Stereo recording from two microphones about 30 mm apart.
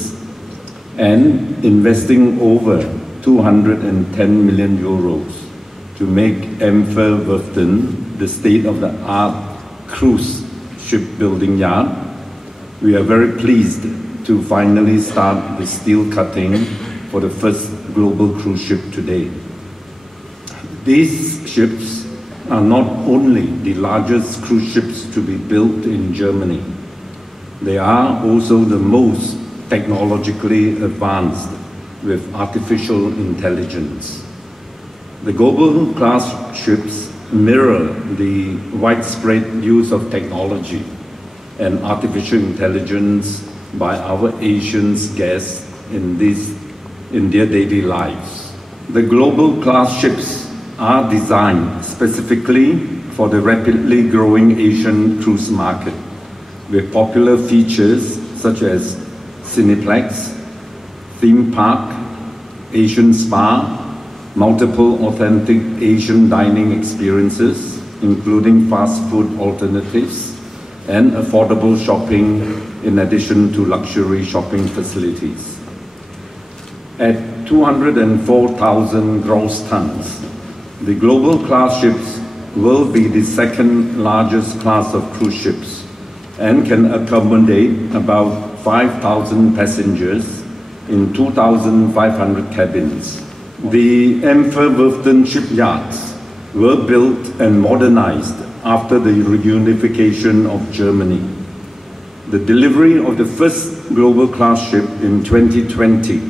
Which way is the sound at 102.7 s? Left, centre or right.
Centre.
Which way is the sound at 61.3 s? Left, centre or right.
Centre.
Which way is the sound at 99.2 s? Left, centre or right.
Centre.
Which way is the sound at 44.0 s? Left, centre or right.
Centre.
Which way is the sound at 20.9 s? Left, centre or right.
Centre.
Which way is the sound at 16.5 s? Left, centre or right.
Centre.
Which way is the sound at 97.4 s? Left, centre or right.
Right.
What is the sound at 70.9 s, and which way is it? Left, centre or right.
A man's voice, right.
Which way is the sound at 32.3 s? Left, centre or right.
Centre.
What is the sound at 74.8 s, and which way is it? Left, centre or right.
A man's voice, centre.